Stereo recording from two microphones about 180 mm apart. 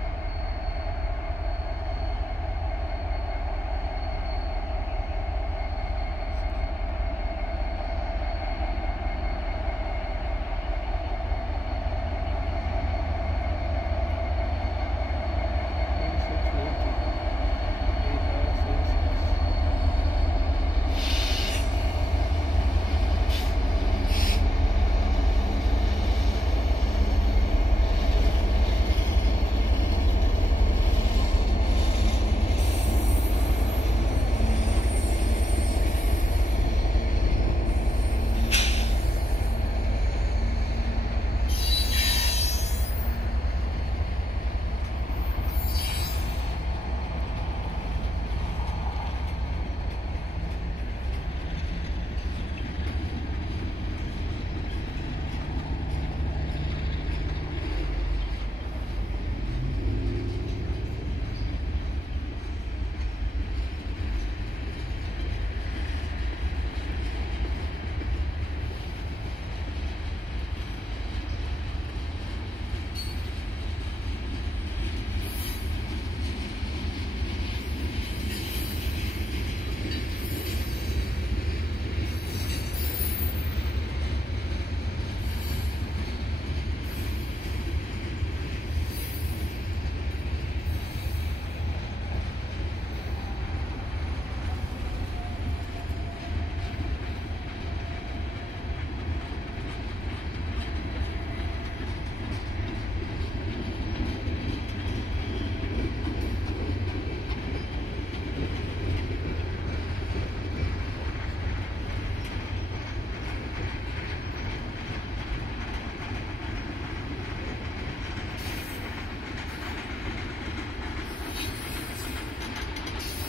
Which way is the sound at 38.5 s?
35° left (ahead or behind).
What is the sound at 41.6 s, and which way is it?
Train, 35° left (ahead or behind).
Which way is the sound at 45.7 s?
60° left (ahead or behind).